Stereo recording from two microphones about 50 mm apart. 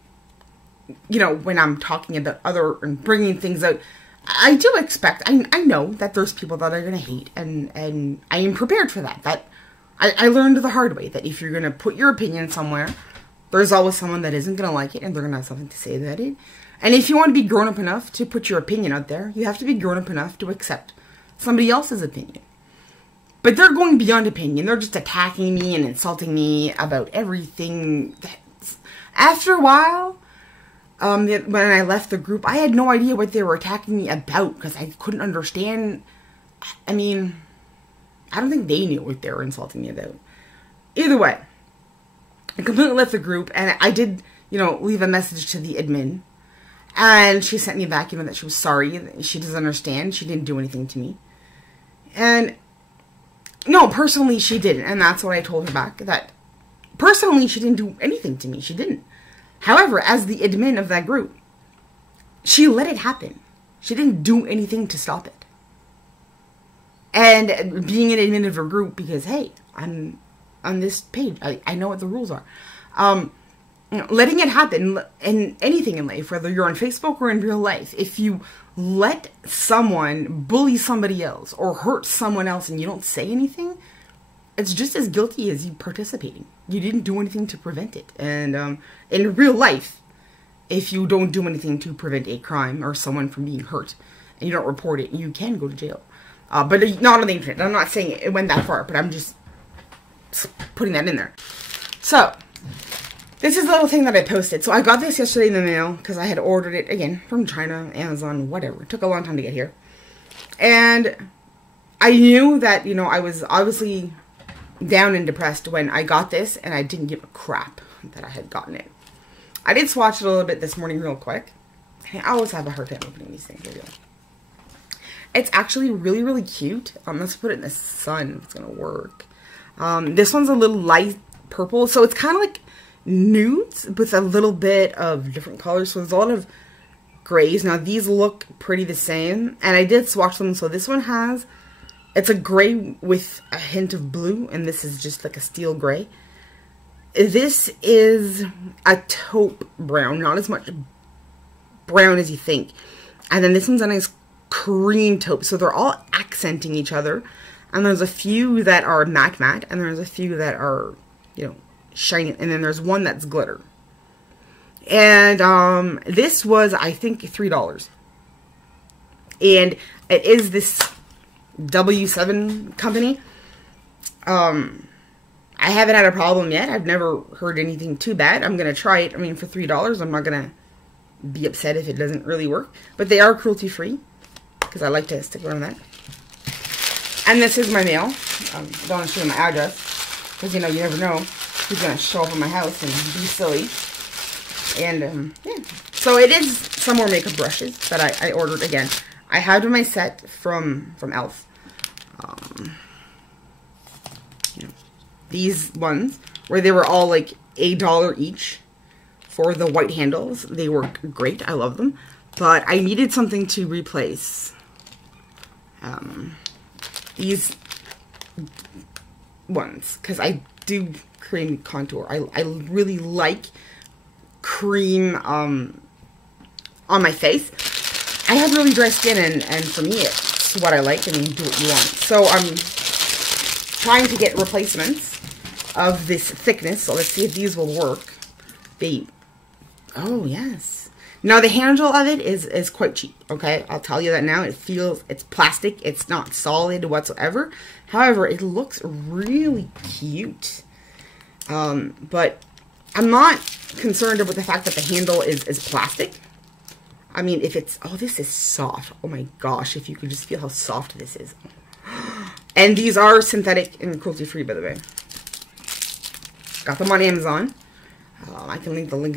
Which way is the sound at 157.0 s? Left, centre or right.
Right.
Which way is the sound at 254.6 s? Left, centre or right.
Centre.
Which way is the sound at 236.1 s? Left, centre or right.
Right.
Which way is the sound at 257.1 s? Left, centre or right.
Right.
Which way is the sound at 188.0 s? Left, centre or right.
Centre.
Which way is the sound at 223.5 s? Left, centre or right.
Right.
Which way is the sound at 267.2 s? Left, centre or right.
Right.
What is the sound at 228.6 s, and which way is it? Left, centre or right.
Speech, centre.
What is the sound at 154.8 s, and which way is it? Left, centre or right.
Speech, right.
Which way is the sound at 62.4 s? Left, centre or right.
Right.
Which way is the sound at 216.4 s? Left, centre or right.
Centre.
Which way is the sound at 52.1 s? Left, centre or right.
Right.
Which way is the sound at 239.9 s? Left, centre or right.
Right.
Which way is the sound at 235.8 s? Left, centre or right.
Right.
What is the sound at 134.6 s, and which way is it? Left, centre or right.
Speech, right.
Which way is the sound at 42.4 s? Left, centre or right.
Right.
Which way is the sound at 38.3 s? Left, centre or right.
Right.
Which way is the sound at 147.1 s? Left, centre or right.
Right.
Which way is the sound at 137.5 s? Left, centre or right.
Right.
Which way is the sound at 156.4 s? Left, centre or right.
Centre.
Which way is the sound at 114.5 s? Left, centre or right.
Right.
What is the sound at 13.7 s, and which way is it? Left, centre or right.
Speech, centre.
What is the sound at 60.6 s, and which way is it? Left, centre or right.
Speech, right.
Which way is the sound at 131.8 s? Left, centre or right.
Right.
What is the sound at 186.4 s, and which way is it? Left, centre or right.
Crumpling, left.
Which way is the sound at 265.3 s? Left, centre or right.
Centre.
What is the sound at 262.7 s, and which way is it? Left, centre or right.
Speech, centre.